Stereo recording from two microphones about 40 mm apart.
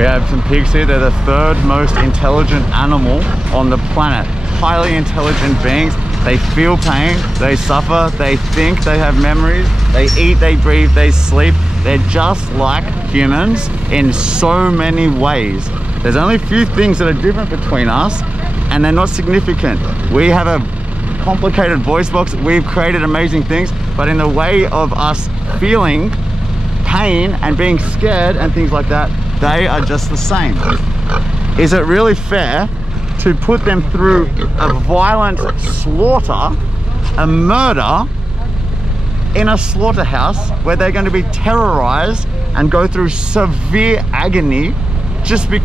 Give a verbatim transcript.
We have some pigs here. They're the third most intelligent animal on the planet. Highly intelligent beings. They feel pain, they suffer, they think, they have memories, they eat, they breathe, they sleep. They're just like humans in so many ways. There's only a few things that are different between us, and they're not significant. We have a complicated voice box, we've created amazing things, but in the way of us feeling pain and being scared and things like that, they are just the same. Is it really fair to put them through a violent slaughter, a murder, in a slaughterhouse where they're going to be terrorized and go through severe agony just because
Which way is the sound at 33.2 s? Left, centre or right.
Right.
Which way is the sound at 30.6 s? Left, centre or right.
Right.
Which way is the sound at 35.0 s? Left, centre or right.
Right.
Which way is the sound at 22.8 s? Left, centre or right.
Right.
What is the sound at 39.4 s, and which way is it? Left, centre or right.
Speech, right.